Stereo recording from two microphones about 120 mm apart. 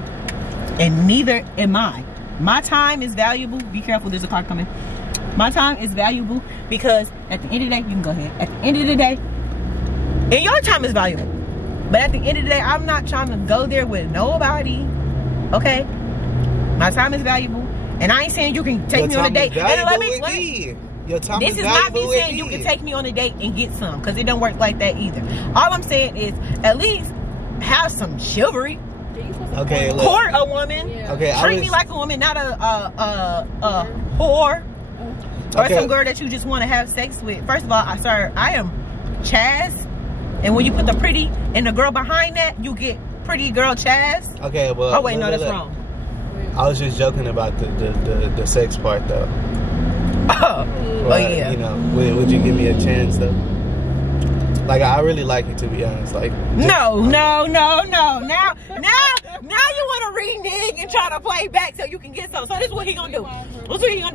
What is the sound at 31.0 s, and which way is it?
Speech, 10° right (ahead or behind).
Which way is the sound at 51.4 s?
10° right (ahead or behind).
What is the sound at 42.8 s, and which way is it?
A woman's voice, 15° left (ahead or behind).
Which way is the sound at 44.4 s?
10° right (ahead or behind).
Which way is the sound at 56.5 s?
15° left (ahead or behind).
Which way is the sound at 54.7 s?
10° right (ahead or behind).